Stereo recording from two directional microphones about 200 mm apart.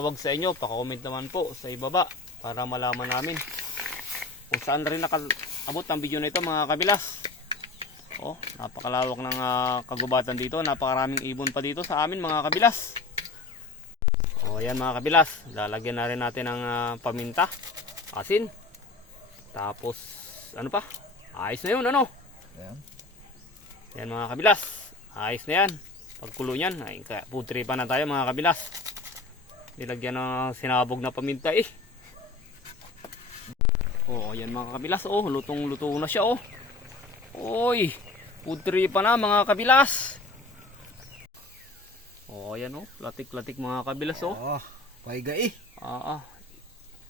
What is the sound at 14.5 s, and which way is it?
Speech, 10° left (ahead or behind).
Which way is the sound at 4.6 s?
15° left (ahead or behind).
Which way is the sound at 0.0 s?
20° left (ahead or behind).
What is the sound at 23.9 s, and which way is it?
Speech, 10° left (ahead or behind).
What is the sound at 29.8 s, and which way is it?
Speech, 10° left (ahead or behind).